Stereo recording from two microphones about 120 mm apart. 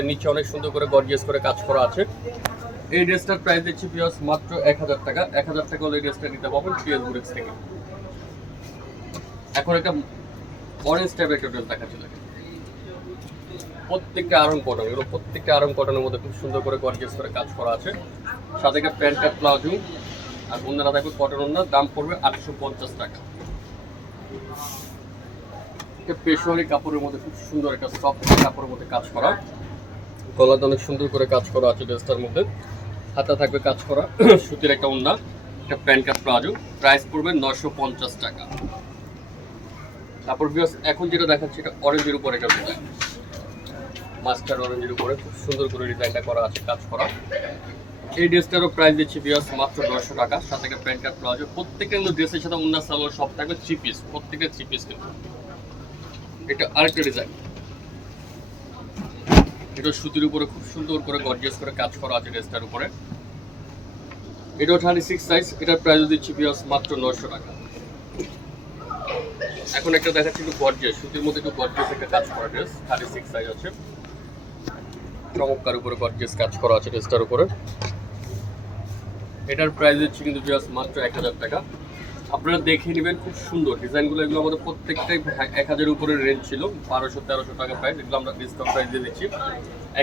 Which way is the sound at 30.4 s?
10° right (ahead or behind).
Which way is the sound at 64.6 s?
25° right (ahead or behind).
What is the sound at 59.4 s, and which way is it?
Speech, 20° right (ahead or behind).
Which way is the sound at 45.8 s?
5° right (ahead or behind).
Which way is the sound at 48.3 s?
10° right (ahead or behind).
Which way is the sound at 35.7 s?
Centre (ahead or behind).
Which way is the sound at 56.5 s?
15° right (ahead or behind).